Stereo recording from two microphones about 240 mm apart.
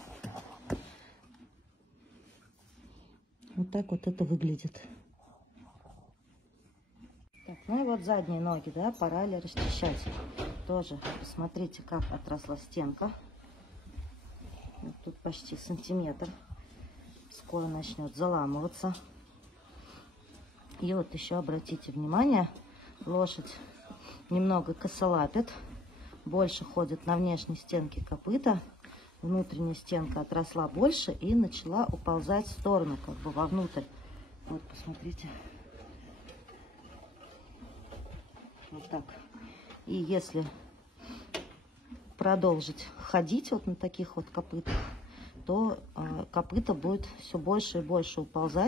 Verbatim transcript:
Вот так вот это выглядит. Так, ну и вот задние ноги, да, пора ли расчищать. Тоже посмотрите, как отросла стенка. Вот тут почти сантиметр. Скоро начнет заламываться. И вот еще обратите внимание, лошадь немного косолапит, больше ходит на внешней стенке копыта. Внутренняя стенка отросла больше и начала уползать в сторону, как бы вовнутрь. Вот, посмотрите. Вот так. И если продолжить ходить вот на таких вот копытах, то э, копыта будет все больше и больше уползать.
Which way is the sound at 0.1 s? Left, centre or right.
Centre.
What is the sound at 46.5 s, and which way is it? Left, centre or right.
Speech, centre.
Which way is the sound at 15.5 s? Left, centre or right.
Centre.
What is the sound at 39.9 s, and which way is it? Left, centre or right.
Speech, centre.